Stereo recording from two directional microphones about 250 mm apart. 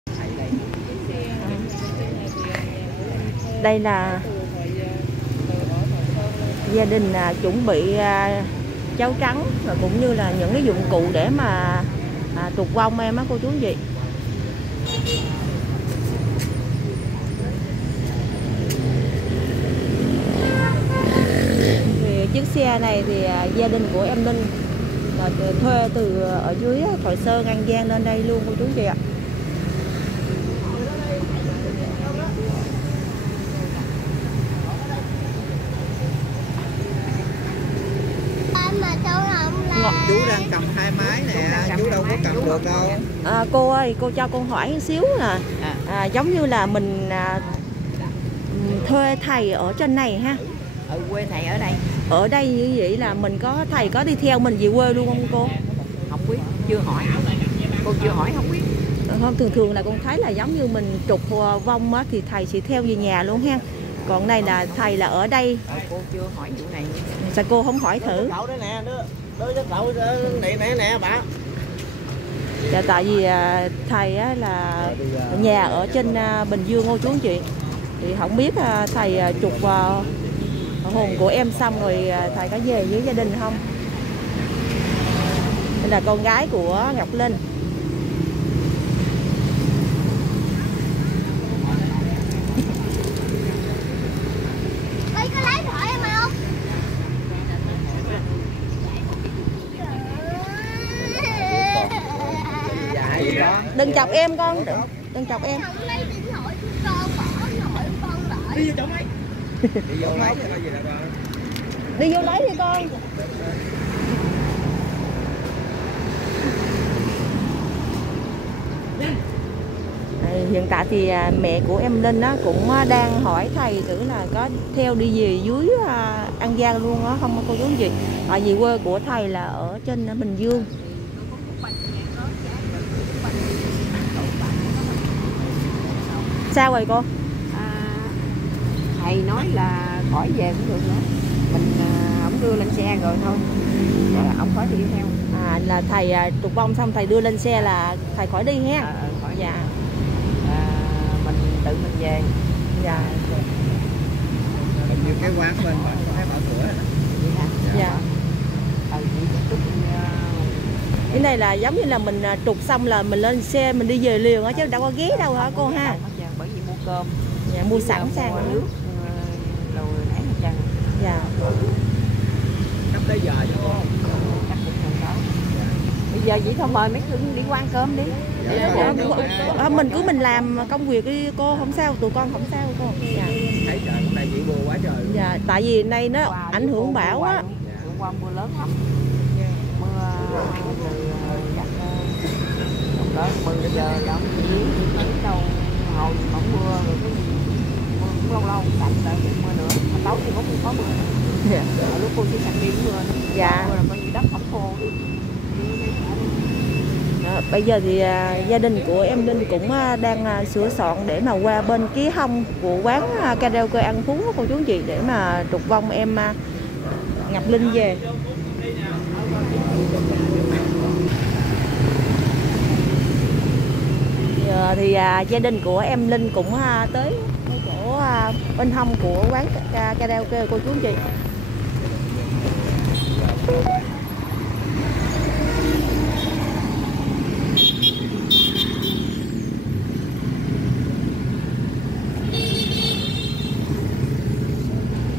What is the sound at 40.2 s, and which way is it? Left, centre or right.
Speech, left.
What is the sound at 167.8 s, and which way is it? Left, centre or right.
Speech, right.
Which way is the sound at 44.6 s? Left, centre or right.
Centre.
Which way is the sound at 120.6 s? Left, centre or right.
Centre.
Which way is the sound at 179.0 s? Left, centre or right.
Right.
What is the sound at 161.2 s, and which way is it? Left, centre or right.
Speech, right.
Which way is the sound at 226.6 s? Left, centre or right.
Right.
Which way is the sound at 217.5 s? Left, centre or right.
Right.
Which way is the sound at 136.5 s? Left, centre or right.
Centre.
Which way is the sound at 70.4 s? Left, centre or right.
Right.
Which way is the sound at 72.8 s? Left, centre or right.
Right.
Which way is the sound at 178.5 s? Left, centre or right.
Right.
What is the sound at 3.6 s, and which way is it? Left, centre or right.
Speech, centre.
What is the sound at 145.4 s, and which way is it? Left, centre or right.
Speech, centre.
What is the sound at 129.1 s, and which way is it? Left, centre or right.
Speech, centre.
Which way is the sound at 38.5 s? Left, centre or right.
Centre.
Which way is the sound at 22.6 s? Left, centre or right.
Right.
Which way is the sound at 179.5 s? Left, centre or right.
Right.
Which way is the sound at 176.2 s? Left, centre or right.
Centre.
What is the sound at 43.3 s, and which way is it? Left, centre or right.
Speech, centre.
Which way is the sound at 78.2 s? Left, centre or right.
Right.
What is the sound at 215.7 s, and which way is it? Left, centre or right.
Speech, right.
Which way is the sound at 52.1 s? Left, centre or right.
Right.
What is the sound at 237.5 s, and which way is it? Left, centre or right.
Vehicle, right.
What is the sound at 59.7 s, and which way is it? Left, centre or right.
Speech, right.